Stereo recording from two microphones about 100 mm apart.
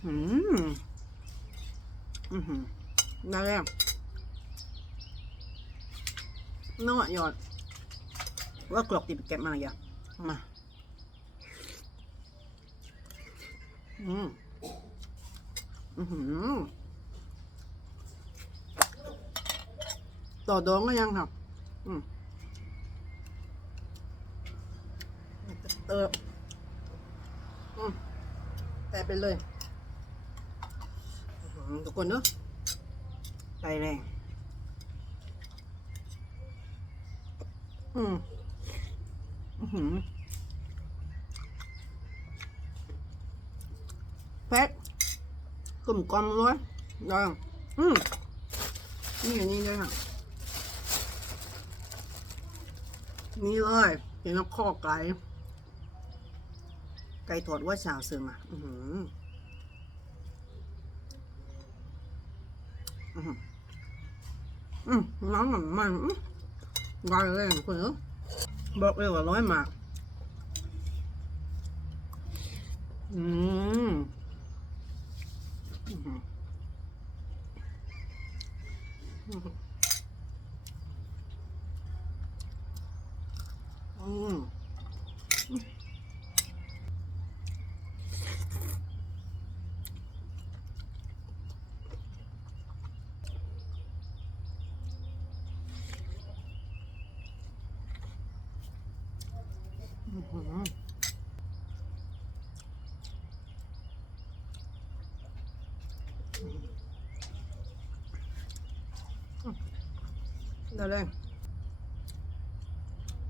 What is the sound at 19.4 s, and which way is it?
Cutlery, 45° left (ahead or behind).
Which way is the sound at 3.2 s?
30° right (ahead or behind).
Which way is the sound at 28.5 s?
35° right (ahead or behind).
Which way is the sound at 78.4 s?
35° right (ahead or behind).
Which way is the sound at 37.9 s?
30° right (ahead or behind).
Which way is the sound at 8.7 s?
25° right (ahead or behind).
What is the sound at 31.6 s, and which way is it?
Speech, 35° right (ahead or behind).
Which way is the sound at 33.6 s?
30° right (ahead or behind).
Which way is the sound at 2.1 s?
25° right (ahead or behind).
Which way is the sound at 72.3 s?
15° right (ahead or behind).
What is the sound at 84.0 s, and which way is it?
Speech, 40° right (ahead or behind).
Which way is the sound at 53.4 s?
40° right (ahead or behind).